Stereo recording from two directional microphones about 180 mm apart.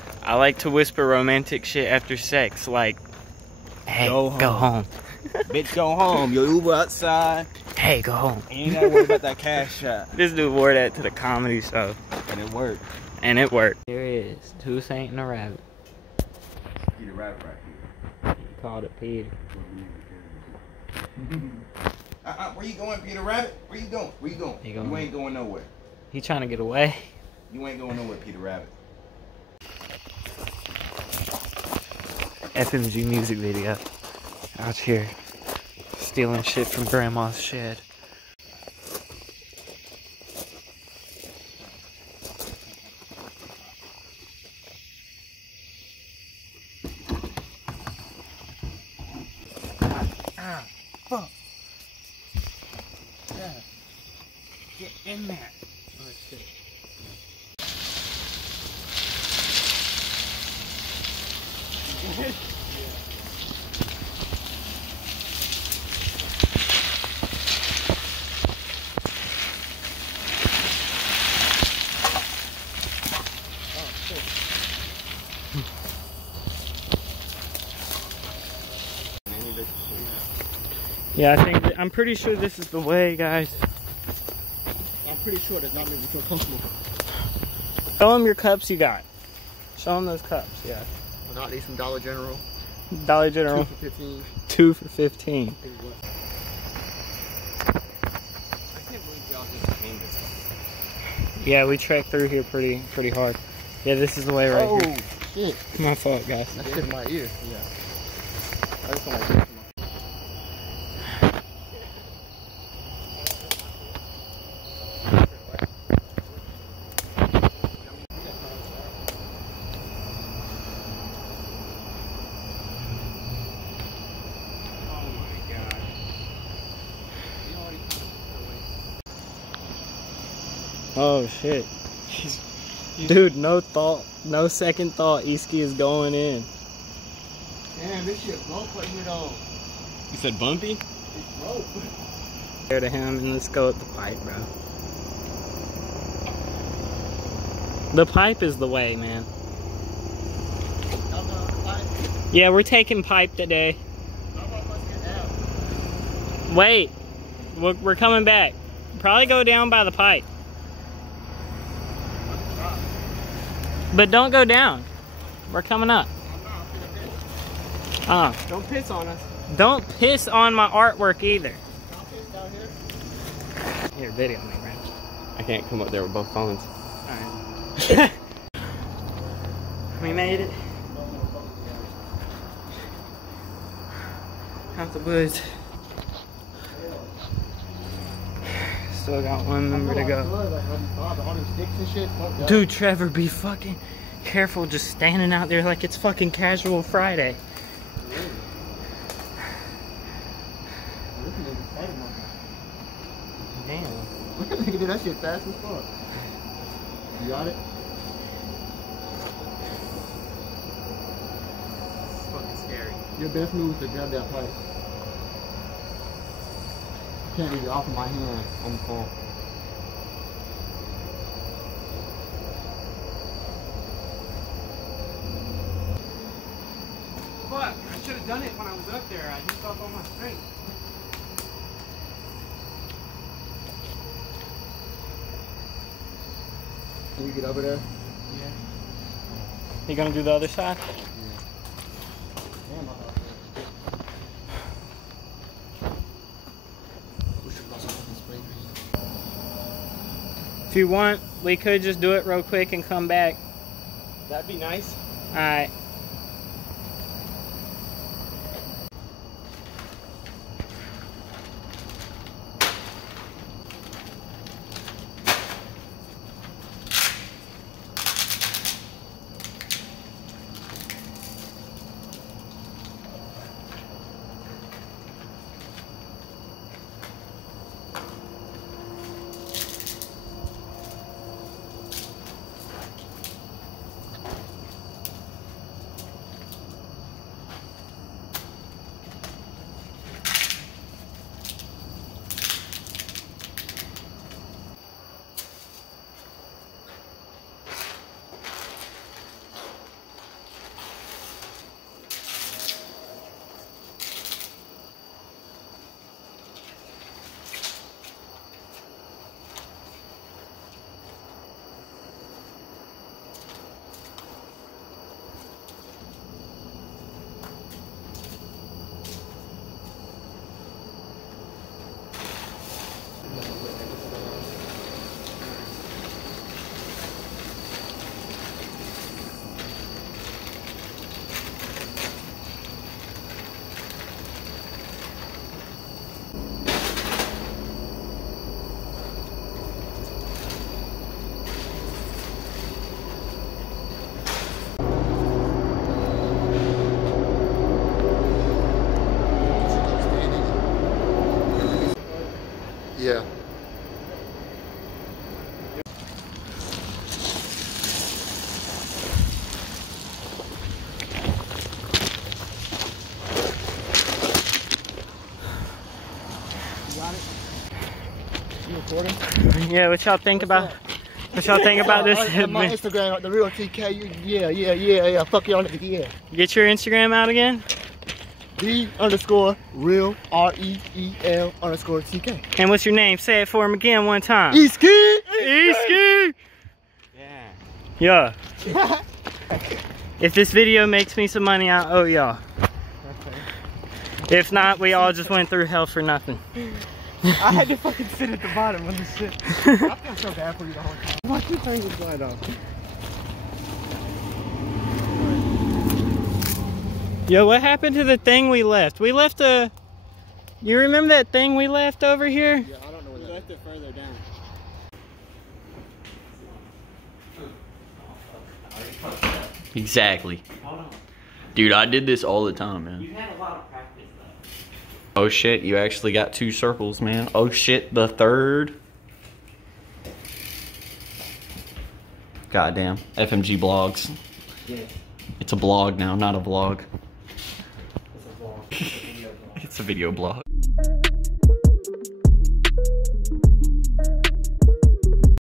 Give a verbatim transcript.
I like to whisper romantic shit after sex, like, hey, go home. Go home. Bitch, go home. Your Uber outside. Hey, go home. And you ain't gotta worry about that cash shot. This dude wore that to the comedy show. And it worked. And it worked. Here it is. Two Saint and a rabbit. Get a rabbit right here. You called it Peter. uh-uh, where you going, Peter Rabbit? Where you going? Where you going? You, going? You ain't going nowhere. He trying to get away. You ain't going nowhere, Peter Rabbit. F M G music video. Out here. Stealing shit from grandma's shed. Ah, fuck. Yeah. Get in there. Oh, shit. Yeah. Yeah, I think, I'm pretty sure this is the way, guys. I'm pretty sure that's not making me feel comfortable. Show them your cups you got. Show them those cups, yeah. I got these from Dollar General. Dollar General. Two for fifteen. Two for fifteen. I can't believe y'all just came this way. Yeah, we trekked through here pretty pretty hard. Yeah, this is the way right oh, here. Oh, shit. My fault, guys. That shit in my ear. Yeah. I just don't like this. Oh shit. He's, he's, Dude, no thought, no second thought, Iski is going in. Damn, this shit broke putting it on. You said bumpy? It's broke. There to him and let's go with the pipe, bro. The pipe is the way, man. Pipe? Yeah, we're taking pipe today. Wait, we're, we're coming back. Probably go down by the pipe. But don't go down. We're coming up. Uh, don't piss on us. Don't piss on my artwork either. Don't piss down here. Here, video me, right? I can't come up there with both phones. Alright. We made it. Out the woods. Still got one number to go. Dude, Trevor, be fucking careful just standing out there like it's fucking casual Friday. Damn. Nigga did that shit fast as fuck. You got it? It's fucking scary. Your best move is to grab that pipe. Can't leave it off of my hand on the phone. Fuck, I should have done it when I was up there. I used up all my strength. Can you get over there? Yeah. You gonna do the other side? If you want, we could just do it real quick and come back. That'd be nice. Alright. Yeah. You got it? You recording? Yeah, what y'all think about what y'all think about this? On my Instagram, like the real T K. Yeah, yeah, yeah, yeah. Fuck y'all niggas, yeah. Get your Instagram out again. D underscore real R E E L underscore T K. And what's your name? Say it for him again one time. E-ski! E-ski! Yeah. Yeah. If this video makes me some money, I owe y'all. Okay. If not, we all just went through hell for nothing. I had to fucking sit at the bottom of the shit. I feel so bad for you the whole time. Why keep turning this light off? Yo, what happened to the thing we left? We left a... You remember that thing we left over here? Yeah, I don't know where we left it further down. Exactly. Dude, I did this all the time, man. You had a lot of practice, though. Oh shit, you actually got two circles, man. Oh shit, the third. Goddamn. F M G blogs. Yeah. It's a blog now, not a vlog. It's a video blog.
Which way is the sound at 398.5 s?
10° left (ahead or behind).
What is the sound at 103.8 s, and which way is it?
Speech, 15° left (ahead or behind).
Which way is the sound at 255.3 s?
Centre (ahead or behind).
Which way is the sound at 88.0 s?
20° left (ahead or behind).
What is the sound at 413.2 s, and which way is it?
Vehicle, 35° left (ahead or behind).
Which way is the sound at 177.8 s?
40° right (ahead or behind).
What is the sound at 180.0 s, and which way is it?
Speech, 5° left (ahead or behind).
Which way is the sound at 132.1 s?
45° left (ahead or behind).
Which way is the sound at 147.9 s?
25° left (ahead or behind).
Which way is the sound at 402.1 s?
60° right (ahead or behind).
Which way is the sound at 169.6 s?
20° left (ahead or behind).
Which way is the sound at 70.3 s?
10° left (ahead or behind).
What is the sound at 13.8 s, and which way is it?
Speech, 15° left (ahead or behind).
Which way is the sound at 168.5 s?
5° left (ahead or behind).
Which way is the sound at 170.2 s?
5° left (ahead or behind).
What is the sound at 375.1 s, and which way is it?
Speech, 5° right (ahead or behind).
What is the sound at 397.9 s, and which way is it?
Speech, 15° left (ahead or behind).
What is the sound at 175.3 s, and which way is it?
Speech, 45° right (ahead or behind).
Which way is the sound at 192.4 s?
15° left (ahead or behind).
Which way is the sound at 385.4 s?
Centre (ahead or behind).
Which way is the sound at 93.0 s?
15° left (ahead or behind).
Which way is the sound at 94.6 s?
25° left (ahead or behind).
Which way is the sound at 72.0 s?
20° left (ahead or behind).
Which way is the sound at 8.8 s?
Centre (ahead or behind).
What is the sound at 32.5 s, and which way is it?
Speech, 10° right (ahead or behind).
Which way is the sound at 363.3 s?
15° left (ahead or behind).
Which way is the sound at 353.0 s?
10° left (ahead or behind).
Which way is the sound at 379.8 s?
15° left (ahead or behind).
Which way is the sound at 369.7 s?
15° left (ahead or behind).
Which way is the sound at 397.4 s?
25° right (ahead or behind).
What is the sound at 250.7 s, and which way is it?
Speech, 5° left (ahead or behind).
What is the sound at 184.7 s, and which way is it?
Speech, 5° left (ahead or behind).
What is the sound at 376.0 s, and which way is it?
Speech, centre (ahead or behind).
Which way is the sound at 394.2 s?
5° left (ahead or behind).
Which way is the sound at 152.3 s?
45° left (ahead or behind).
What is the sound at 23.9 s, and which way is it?
Speech, 5° left (ahead or behind).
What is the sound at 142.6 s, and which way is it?
Speech, 15° left (ahead or behind).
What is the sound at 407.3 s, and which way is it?
Speech, 40° left (ahead or behind).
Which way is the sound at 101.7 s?
15° left (ahead or behind).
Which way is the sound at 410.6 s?
20° left (ahead or behind).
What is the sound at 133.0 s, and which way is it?
Speech, 20° left (ahead or behind).